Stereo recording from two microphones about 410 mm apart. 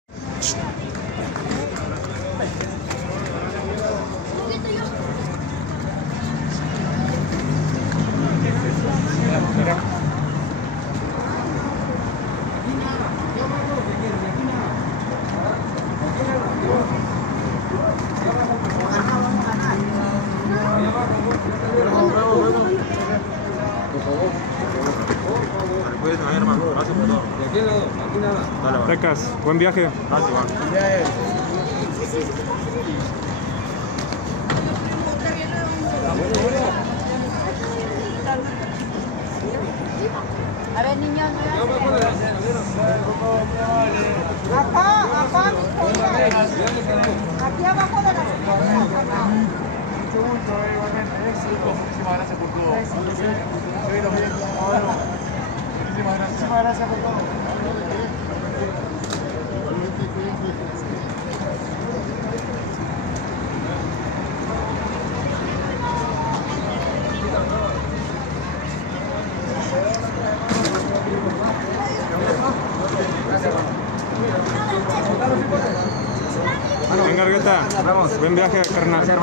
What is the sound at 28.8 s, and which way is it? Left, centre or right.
Speech, left.